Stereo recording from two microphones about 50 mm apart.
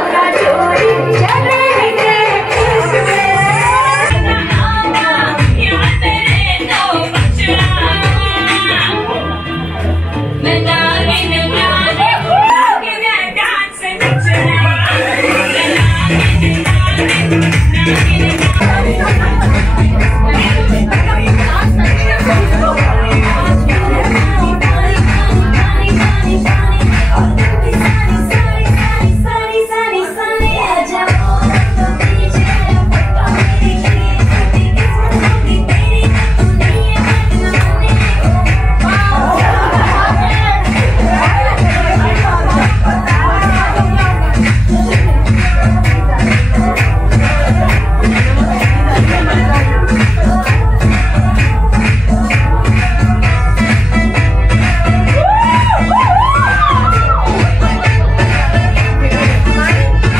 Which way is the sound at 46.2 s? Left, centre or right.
Centre.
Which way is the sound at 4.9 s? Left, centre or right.
Right.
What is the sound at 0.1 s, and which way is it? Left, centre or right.
Music, centre.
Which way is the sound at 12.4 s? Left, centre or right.
Right.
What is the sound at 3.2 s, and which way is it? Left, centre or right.
Music, centre.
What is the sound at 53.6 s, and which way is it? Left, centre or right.
Music, centre.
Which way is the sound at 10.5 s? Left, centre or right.
Right.